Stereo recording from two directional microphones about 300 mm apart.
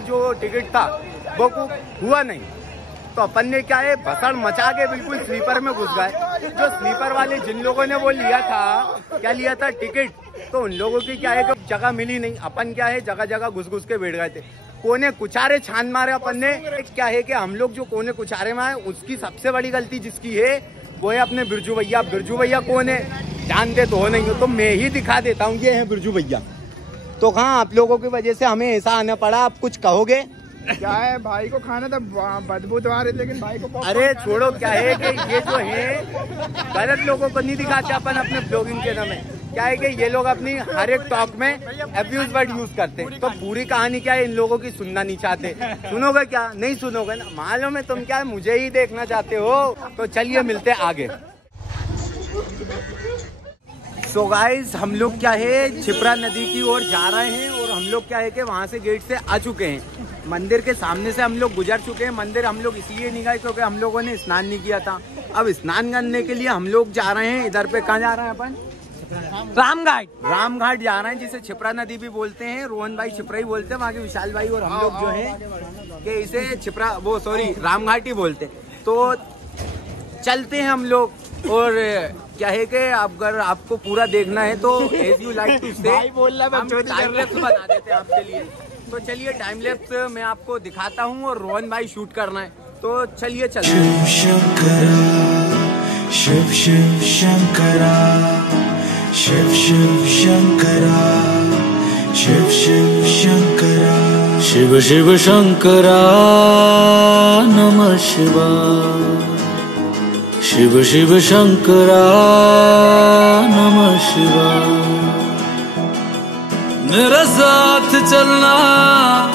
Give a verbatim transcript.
जो टिकट था वो हुआ नहीं, तो अपन ने क्या है भसड़ मचा के बिल्कुल स्लीपर में घुस गए। जो स्लीपर वाले जिन लोगों ने वो लिया था, क्या लिया था टिकट, तो उन लोगों की क्या है कि जगह मिली नहीं। अपन क्या है जगह जगह घुस घुस के बैठ गए थे, कोने कुचारे छान मारे अपन ने। क्या है कि हम लोग जो कोने कुचारे में आए उसकी सबसे बड़ी गलती जिसकी है वो है अपने बिरजू भैया। बिरजू भैया कौन है जानते तो हो नहीं हो, तो मैं ही दिखा देता हूँ, ये है बिरजू भैया। तो हाँ आप लोगों की वजह से हमें ऐसा आना पड़ा, आप कुछ कहोगे? क्या है भाई को खाना था बदबू तो आ रही, लेकिन भाई को अरे छोड़ो, क्या है कि ये जो है गलत लोगों को नहीं दिखाते अपन अपने ब्लॉगिंग के नाम। क्या है कि ये लोग अपनी हर एक टॉक में अब्यूज वर्ड यूज करते हैं, तो पूरी कहानी क्या है इन लोगों की सुनना नहीं चाहते। सुनोगे क्या? नहीं सुनोगे ना, मालूम है तुम क्या है मुझे ही देखना चाहते हो। तो चलिए मिलते आगे। सो गाइस हम लोग क्या है छिपरा नदी की ओर जा रहे हैं, और हम लोग क्या है कि वहाँ से गेट से आ चुके हैं। मंदिर के सामने से हम लोग गुजर चुके हैं। मंदिर हम लोग इसलिए नहीं गए क्योंकि हम लोगों ने स्नान नहीं किया था। अब स्नान करने के लिए हम लोग जा रहे हैं इधर पे, कहाँ जा रहे हैं अपन? रामघाट। रामघाट जा रहे हैं, जिसे छिपरा नदी भी बोलते हैं। रोहन भाई छिपरा ही बोलते हैं, वहाँ के विशाल भाई और हम लोग जो है कि इसे छिपरा वो सॉरी रामघाट ही बोलते हैं। तो चलते हैं हम लोग। और क्या है कि अगर आपको पूरा देखना है तो एज यू लाइक टू से हम टाइम लैप्स बना देते हैं आपके लिए। तो चलिए टाइम लैप्स मैं आपको दिखाता हूँ, और रोहन भाई शूट करना है, तो चलिए चलते हैं। शिव शिव शंकरा, शिव शिव शंकरा, शिव शिव शंकरा, शिव शिव शंकरा नमः शिवाय, शिव शिव शंकरा नमः शिवाय। मेरे साथ चलना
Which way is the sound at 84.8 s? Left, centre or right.
Left.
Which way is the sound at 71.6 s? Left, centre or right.
Centre.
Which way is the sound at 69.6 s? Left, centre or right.
Centre.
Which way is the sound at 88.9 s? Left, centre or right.
Centre.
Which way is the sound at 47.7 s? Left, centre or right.
Centre.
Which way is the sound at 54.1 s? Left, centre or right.
Centre.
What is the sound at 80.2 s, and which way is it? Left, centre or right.
Speech, centre.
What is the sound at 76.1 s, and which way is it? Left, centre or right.
Speech, centre.